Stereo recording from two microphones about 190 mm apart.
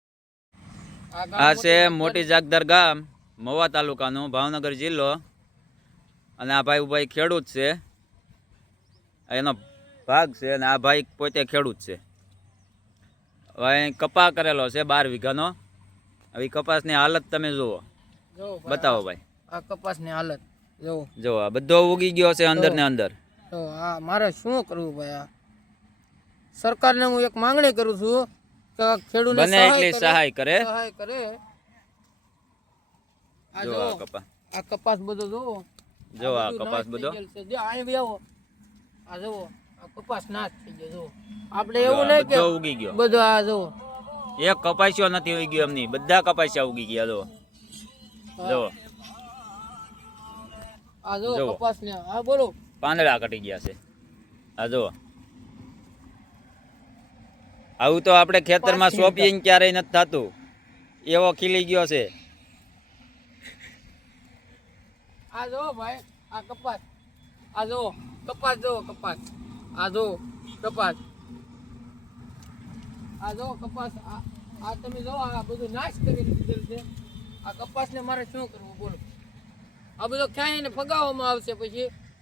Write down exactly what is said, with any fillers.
આ છે મોટી જાગદાર ગામ, મહુવા તાલુકાનું, ભાવનગર જિલ્લો. અને આ ભાઈ ભાઈ ખેડૂત છે, એનો ભાગ છે. અને આ ભાઈ પોતે ખેડૂત છે. હવે કપા કરેલો છે બાર વીઘાનો. હવે કપાસની હાલત તમે જુઓ, બતાવો ભાઈ. આ કપાસની હાલત જુઓ, જો આ બધો ઉગી ગયો છે અંદર ને અંદર. તો આ મારે શું કરવું ભાઈ? આ સરકારને હું એક માંગણી કરું છું કે ખેડૂતને બને એટલી સહાય કરે સહાય કરે આ જો આ કપાસ, આ કપાસ બધો જુઓ, જો આ કપાસ બધો જો અહીં આવો, આ જુઓ આ કપાસ નાશ થઈ ગયો. જો આપણે એવું નહીં કે ઉગી ગયો બધો. આ જુઓ એક કપાસ્યો નથી ઉગી ગયો, એમની બધા કપાસ્યા ઉગી ગયા. જો જો આ જો કપાસ ને આ બોલો પાંદડા કટી ગયા છે. આ જો આવું તો આપણે ખેતરમાં સોંપીને ક્યારેય નથી થતું, એવો ખીલી ગયો છે. આ જો ભાઈ આ કપાસ, આ જો કપાસ, જો કપાસ, આ જો કપાસ, આ જો કપાસ, આ તમે જો આ બધું નાશ કરી દીધેલ છે. આ કપાસને મારે શું કરવું બોલો? આ બધો ક્યાંય ફગાવવામાં આવશે પછી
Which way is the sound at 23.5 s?
20° left (ahead or behind).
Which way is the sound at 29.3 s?
5° right (ahead or behind).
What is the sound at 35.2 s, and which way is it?
Speech, 5° right (ahead or behind).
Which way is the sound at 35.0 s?
15° left (ahead or behind).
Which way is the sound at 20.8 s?
25° left (ahead or behind).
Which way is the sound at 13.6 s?
5° left (ahead or behind).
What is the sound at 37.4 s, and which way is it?
Speech, 25° right (ahead or behind).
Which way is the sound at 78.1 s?
55° left (ahead or behind).